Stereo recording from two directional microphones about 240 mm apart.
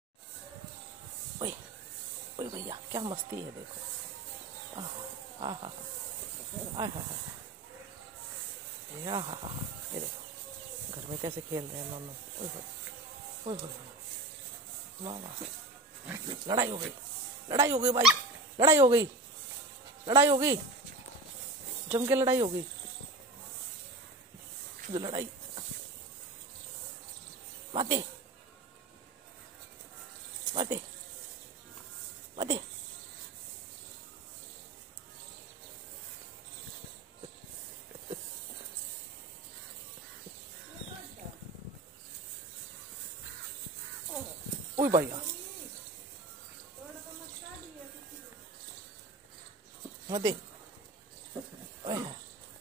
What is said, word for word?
ओए ओए भैया क्या मस्ती है, देखो। आहा आहा आहा आहा आहा, ये देखो घर में कैसे खेल रहे हैं दोनों। ओए ओए ओए, वाह वाह, लड़ाई हो गई, लड़ाई हो गई भाई, लड़ाई हो गई, लड़ाई हो गई, जम के लड़ाई हो गई, लड़ाई माते माते माते। ओए भैया मत दे।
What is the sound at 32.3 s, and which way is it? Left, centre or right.
Speech, centre.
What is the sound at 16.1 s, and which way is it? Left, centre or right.
Speech, centre.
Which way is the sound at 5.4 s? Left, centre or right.
Centre.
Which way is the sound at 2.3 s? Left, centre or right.
Right.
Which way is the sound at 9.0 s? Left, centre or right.
Centre.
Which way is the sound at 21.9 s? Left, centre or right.
Centre.